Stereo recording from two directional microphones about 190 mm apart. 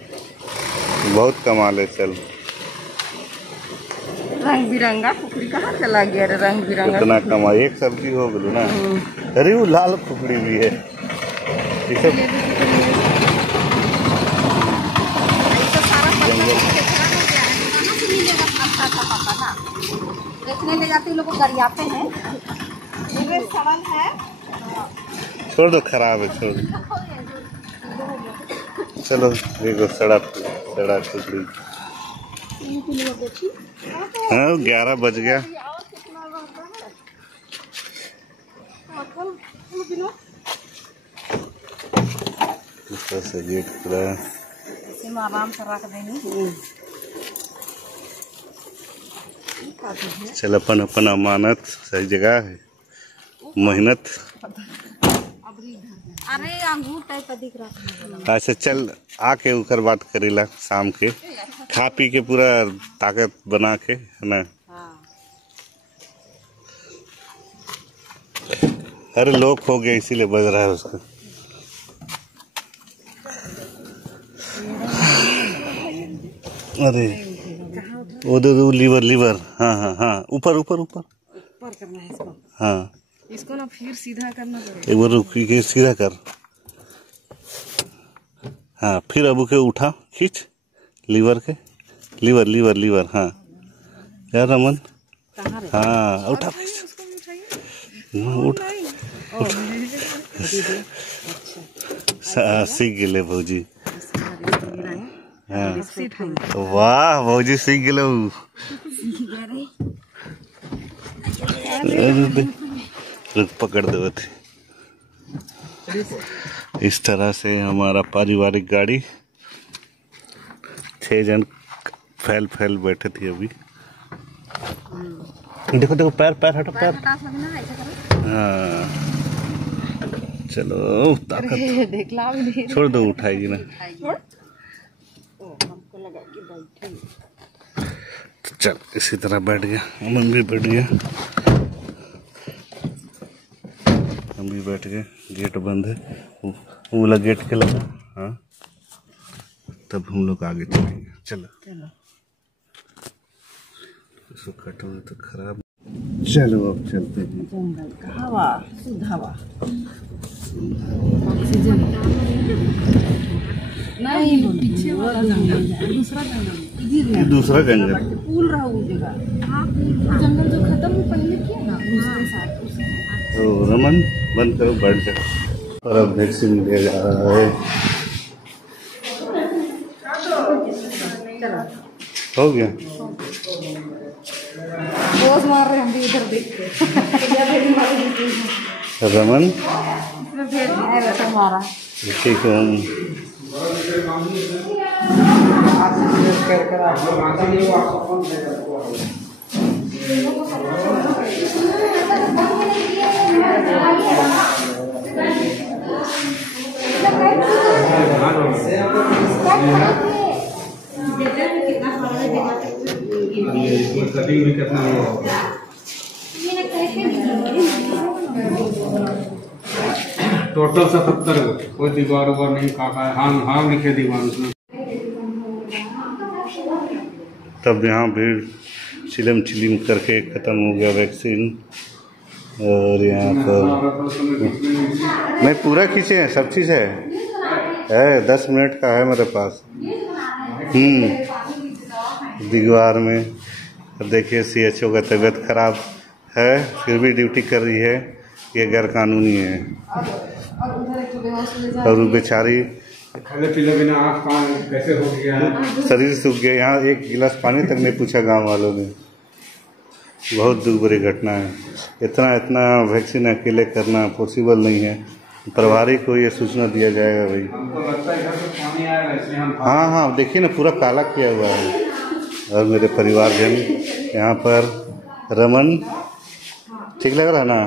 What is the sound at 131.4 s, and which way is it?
Speech, 45° right (ahead or behind).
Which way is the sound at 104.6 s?
10° right (ahead or behind).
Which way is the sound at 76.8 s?
40° right (ahead or behind).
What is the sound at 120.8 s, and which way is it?
Speech, 65° right (ahead or behind).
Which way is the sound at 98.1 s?
40° right (ahead or behind).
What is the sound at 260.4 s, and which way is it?
A man's voice, 5° right (ahead or behind).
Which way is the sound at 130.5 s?
70° right (ahead or behind).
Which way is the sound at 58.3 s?
30° right (ahead or behind).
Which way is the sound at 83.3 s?
55° right (ahead or behind).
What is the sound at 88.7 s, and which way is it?
Speech, 30° right (ahead or behind).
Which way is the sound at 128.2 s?
65° right (ahead or behind).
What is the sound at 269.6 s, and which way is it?
A man's voice, 20° right (ahead or behind).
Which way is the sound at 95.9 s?
35° right (ahead or behind).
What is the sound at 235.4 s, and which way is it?
Speech, 20° right (ahead or behind).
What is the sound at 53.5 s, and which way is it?
Speech, 30° right (ahead or behind).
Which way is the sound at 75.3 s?
45° right (ahead or behind).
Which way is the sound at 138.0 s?
80° right.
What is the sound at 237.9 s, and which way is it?
Speech, 20° right (ahead or behind).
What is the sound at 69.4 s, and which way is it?
Speech, 45° right (ahead or behind).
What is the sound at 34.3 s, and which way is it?
Speech, 50° right (ahead or behind).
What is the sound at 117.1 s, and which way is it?
Speech, 40° right (ahead or behind).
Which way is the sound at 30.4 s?
Centre (ahead or behind).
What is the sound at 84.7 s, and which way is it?
Speech, 30° right (ahead or behind).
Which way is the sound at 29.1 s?
25° right (ahead or behind).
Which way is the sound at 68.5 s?
40° right (ahead or behind).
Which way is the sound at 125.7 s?
60° right (ahead or behind).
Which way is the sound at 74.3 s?
20° right (ahead or behind).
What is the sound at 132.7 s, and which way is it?
Speech, 75° right (ahead or behind).